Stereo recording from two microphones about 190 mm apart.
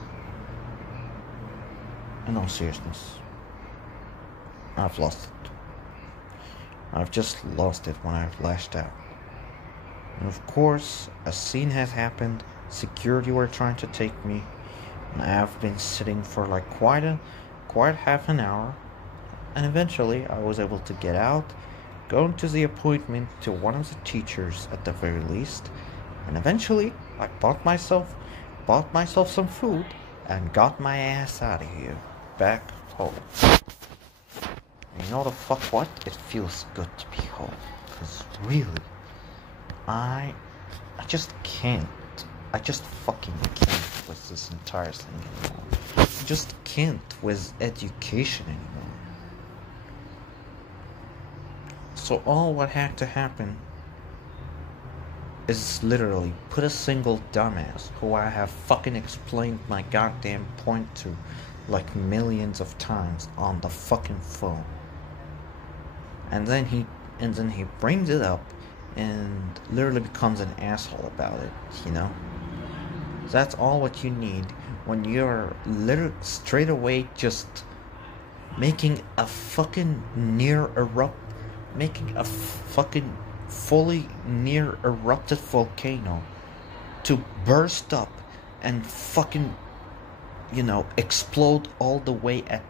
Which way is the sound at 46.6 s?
55° left (ahead or behind).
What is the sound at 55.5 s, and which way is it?
Speech, 55° left (ahead or behind).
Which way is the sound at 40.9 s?
10° right (ahead or behind).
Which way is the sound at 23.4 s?
50° left (ahead or behind).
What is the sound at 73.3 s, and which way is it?
A man's voice, 55° left (ahead or behind).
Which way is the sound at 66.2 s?
55° left (ahead or behind).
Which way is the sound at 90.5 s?
55° left (ahead or behind).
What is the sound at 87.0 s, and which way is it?
A man's voice, 50° left (ahead or behind).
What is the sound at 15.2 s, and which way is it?
Speech, 50° left (ahead or behind).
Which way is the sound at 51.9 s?
55° left (ahead or behind).